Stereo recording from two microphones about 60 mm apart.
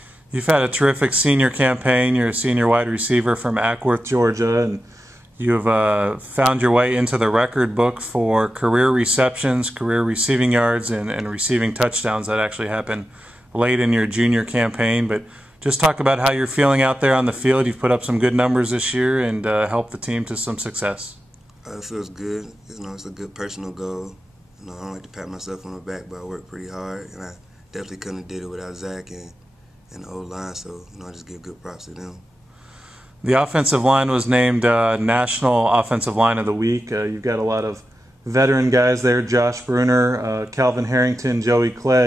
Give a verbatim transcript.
You've had a terrific senior campaign. You're a senior wide receiver from Acworth, Georgia, and you've uh, found your way into the record book for career receptions, career receiving yards, and, and receiving touchdowns. That actually happened late in your junior campaign. But just talk about how you're feeling out there on the field. You've put up some good numbers this year and uh, helped the team to some success. Uh, it feels good. You know, it's a good personal goal. You know, I don't like to pat myself on the back, but I work pretty hard, and I definitely couldn't have did it without Zach and, and the O-line, so you know, I just give good props to them. The offensive line was named uh, National Offensive Line of the Week. Uh, you've got a lot of veteran guys there, Josh Bruner, uh, Calvin Harrington, Joey Clegg.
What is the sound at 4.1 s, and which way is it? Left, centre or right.
Speech, right.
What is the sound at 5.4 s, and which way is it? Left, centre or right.
Speech, right.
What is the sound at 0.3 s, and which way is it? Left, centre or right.
Speech, right.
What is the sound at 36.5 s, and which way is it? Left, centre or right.
Speech, right.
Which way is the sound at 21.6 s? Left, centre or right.
Centre.